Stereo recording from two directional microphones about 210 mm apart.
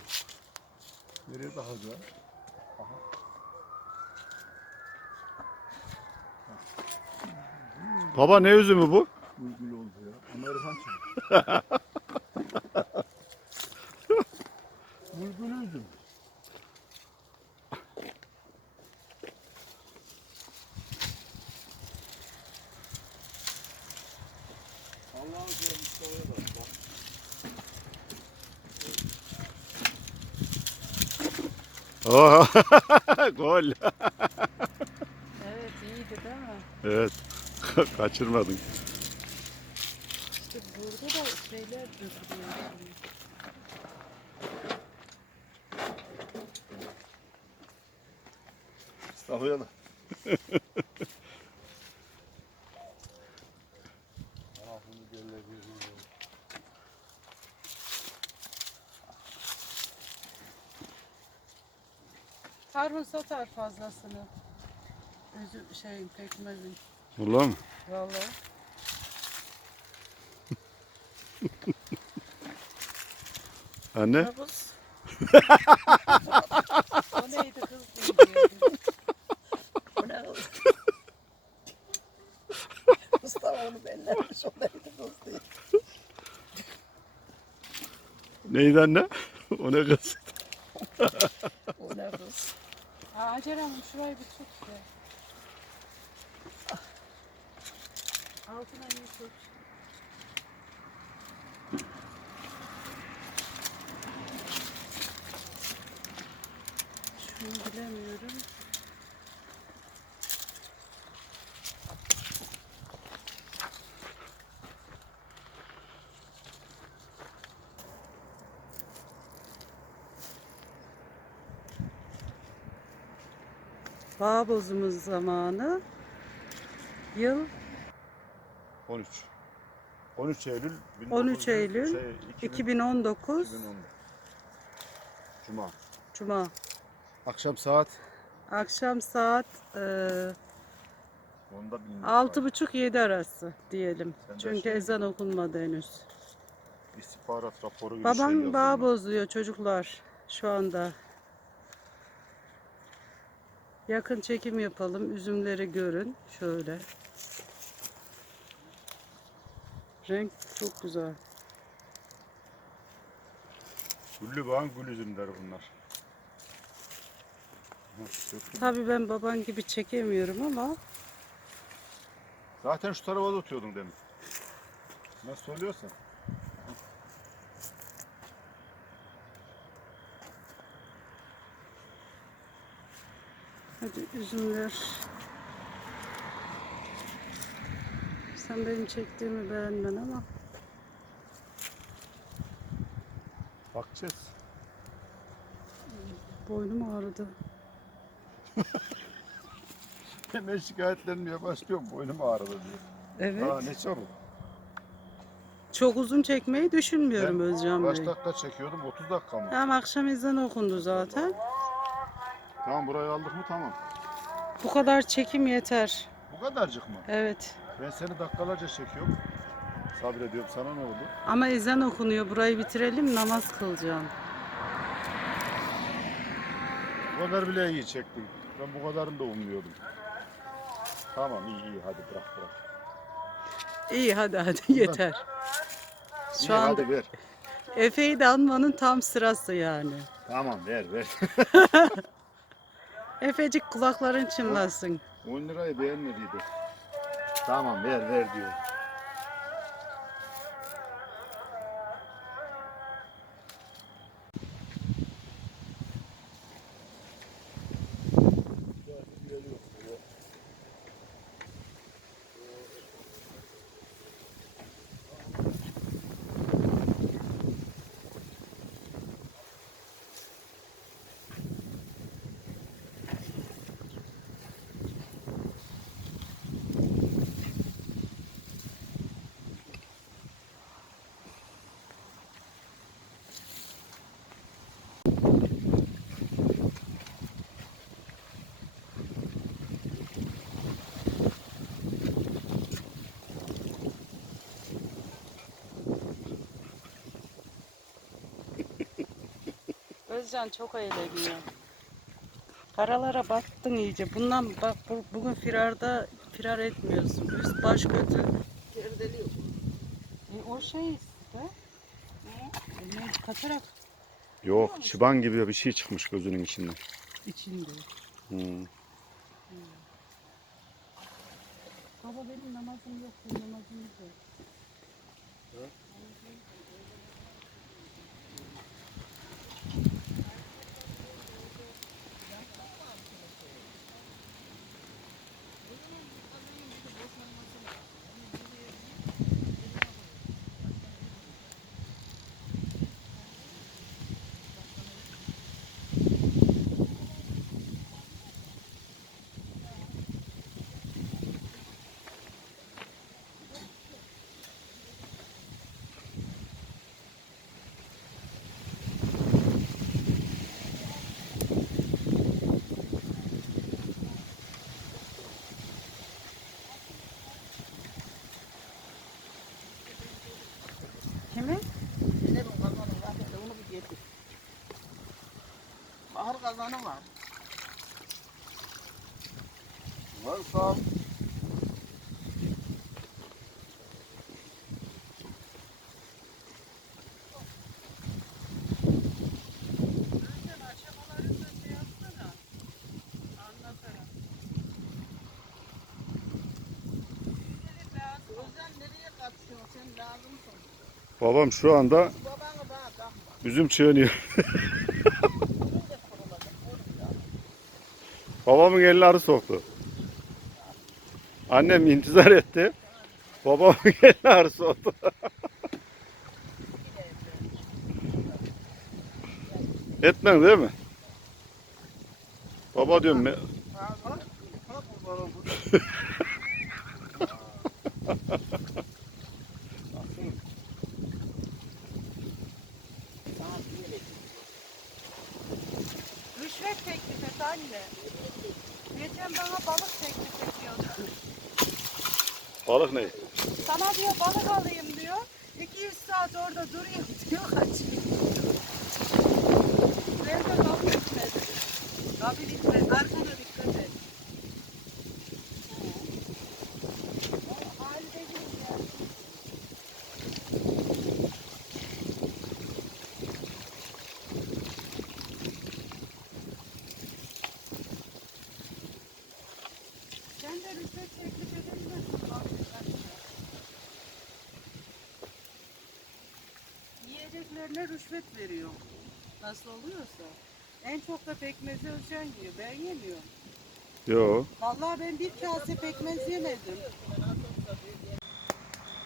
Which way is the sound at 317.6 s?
25° right (ahead or behind).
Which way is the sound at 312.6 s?
5° right (ahead or behind).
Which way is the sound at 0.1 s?
Centre (ahead or behind).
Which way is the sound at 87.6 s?
Centre (ahead or behind).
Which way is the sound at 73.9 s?
Centre (ahead or behind).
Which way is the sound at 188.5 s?
50° left (ahead or behind).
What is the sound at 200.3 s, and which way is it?
Speech, 5° left (ahead or behind).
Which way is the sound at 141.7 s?
5° left (ahead or behind).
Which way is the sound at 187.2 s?
50° left (ahead or behind).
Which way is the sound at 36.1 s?
5° left (ahead or behind).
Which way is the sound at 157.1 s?
15° right (ahead or behind).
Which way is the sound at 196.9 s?
Centre (ahead or behind).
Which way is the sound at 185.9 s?
5° left (ahead or behind).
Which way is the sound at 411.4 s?
5° right (ahead or behind).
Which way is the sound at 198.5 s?
30° right (ahead or behind).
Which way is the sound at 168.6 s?
5° left (ahead or behind).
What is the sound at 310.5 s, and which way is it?
Speech, 20° right (ahead or behind).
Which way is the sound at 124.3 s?
10° left (ahead or behind).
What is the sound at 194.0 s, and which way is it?
Speech, 10° right (ahead or behind).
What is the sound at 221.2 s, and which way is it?
Speech, centre (ahead or behind).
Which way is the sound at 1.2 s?
5° right (ahead or behind).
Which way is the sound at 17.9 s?
30° left (ahead or behind).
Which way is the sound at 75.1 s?
Centre (ahead or behind).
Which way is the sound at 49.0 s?
Centre (ahead or behind).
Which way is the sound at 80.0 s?
10° right (ahead or behind).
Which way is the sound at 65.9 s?
5° right (ahead or behind).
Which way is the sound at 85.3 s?
Centre (ahead or behind).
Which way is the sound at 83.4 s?
15° right (ahead or behind).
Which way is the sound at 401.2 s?
15° right (ahead or behind).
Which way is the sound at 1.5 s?
Centre (ahead or behind).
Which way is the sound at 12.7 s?
15° left (ahead or behind).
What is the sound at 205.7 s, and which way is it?
Speech, centre (ahead or behind).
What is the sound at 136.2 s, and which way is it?
Speech, 5° left (ahead or behind).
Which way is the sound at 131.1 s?
5° left (ahead or behind).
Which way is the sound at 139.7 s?
10° left (ahead or behind).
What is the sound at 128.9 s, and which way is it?
Speech, 25° right (ahead or behind).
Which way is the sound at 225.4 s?
10° left (ahead or behind).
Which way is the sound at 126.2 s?
55° left (ahead or behind).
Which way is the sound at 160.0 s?
Centre (ahead or behind).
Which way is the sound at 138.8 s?
5° left (ahead or behind).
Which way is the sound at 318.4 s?
5° right (ahead or behind).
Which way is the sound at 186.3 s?
25° left (ahead or behind).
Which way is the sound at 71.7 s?
Centre (ahead or behind).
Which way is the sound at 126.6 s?
55° left (ahead or behind).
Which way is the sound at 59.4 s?
10° left (ahead or behind).